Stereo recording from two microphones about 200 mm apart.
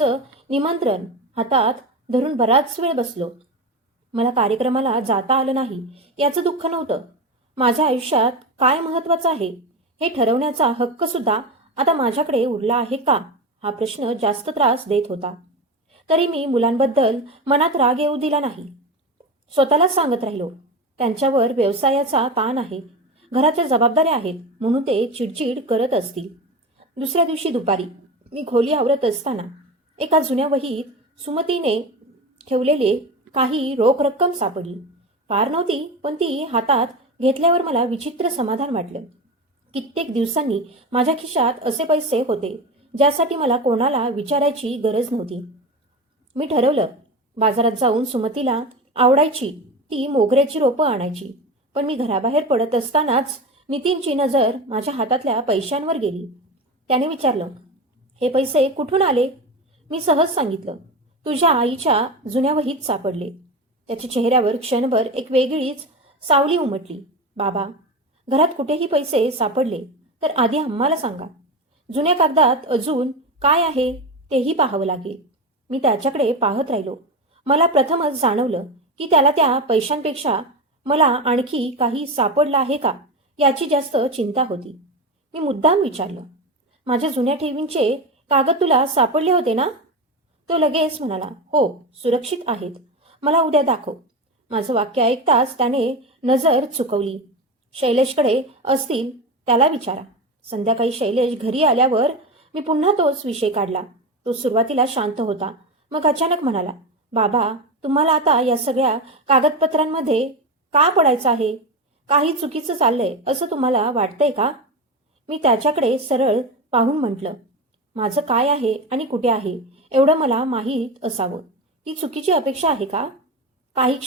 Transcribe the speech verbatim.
निमंत्रण हातात धरून बराच वेळ बसलो. मला कार्यक्रमाला जाता आलं नाही याचं दुःख नव्हतं. माझ्या आयुष्यात काय महत्त्वाचं आहे हे ठरवण्याचा हक्क सुद्धा आता माझ्याकडे उरला आहे का हा प्रश्न जास्त त्रास देत होता. तरी मी मुलांबद्दल मनात राग येऊ दिला नाही. स्वतःलाच सांगत राहिलो, त्यांच्यावर व्यवसायाचा ताण आहे, घराच्या जबाबदाऱ्या आहेत म्हणून ते चिडचिड करत असतील. दुसऱ्या दिवशी दुपारी मी खोली आवरत असताना एका जुन्या वहीत सुमतीने ठेवलेले काही रोख रक्कम सापडली. फार नव्हती, पण ती हातात घेतल्यावर मला विचित्र समाधान वाटलं. कित्येक दिवसांनी माझ्या खिशात असे पैसे होते ज्यासाठी मला कोणाला विचारायची गरज नव्हती. मी ठरवलं, बाजारात जाऊन सुमतीला आवडायची ती मोगऱ्याची रोपं आणायची. पण मी घराबाहेर पडत असतानाच नितीनची नजर माझ्या हातातल्या पैशांवर गेली. त्याने विचारलं, हे पैसे कुठून आले? मी सहज सांगितलं, तुझ्या आईच्या जुन्या वहीत सापडले. त्याच्या चेहऱ्यावर क्षणभर एक वेगळीच सावली उमटली. बाबा, घरात कुठेही पैसे सापडले तर आधी आम्हाला सांगा. जुन्या कागदात अजून काय आहे तेही पाहावं लागेल. मी त्याच्याकडे पाहत राहिलो. मला प्रथमच जाणवलं की त्याला त्या पैशांपेक्षा मला आणखी काही सापडलं आहे का याची जास्त चिंता होती. मी मुद्दाम विचारलं, माझ्या जुन्या ठेवींचे कागद तुला सापडले होते ना? तो लगेच म्हणाला, हो, सुरक्षित आहेत, मला उद्या दाखव. माझं वाक्य ऐकताच त्याने नजर चुकवली. शैलेशकडे असतील, त्याला विचारा. संध्याकाळी शैलेश घरी आल्यावर मी पुन्हा तोच विषय काढला. तो सुरुवातीला शांत होता, मग अचानक म्हणाला, बाबा, तुम्हाला आता या सगळ्या कागदपत्रांमध्ये का पडायचं आहे? काही चुकीचं चाललंय असं तुम्हाला वाटतंय का? मी त्याच्याकडे सरळ पाहून म्हटलं, माझं काय आहे आणि कुठे आहे एवढं मला माहीत असावं. ती चुकीची अपेक्षा आहे का? काही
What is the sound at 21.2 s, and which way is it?
A woman's voice, 30° right (ahead or behind).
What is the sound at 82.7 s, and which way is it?
A woman's voice, 30° right (ahead or behind).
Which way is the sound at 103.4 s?
30° right (ahead or behind).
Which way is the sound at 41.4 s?
30° right (ahead or behind).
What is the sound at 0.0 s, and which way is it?
A woman's voice, 30° right (ahead or behind).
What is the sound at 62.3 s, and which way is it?
A woman's voice, 30° right (ahead or behind).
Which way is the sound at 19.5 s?
30° right (ahead or behind).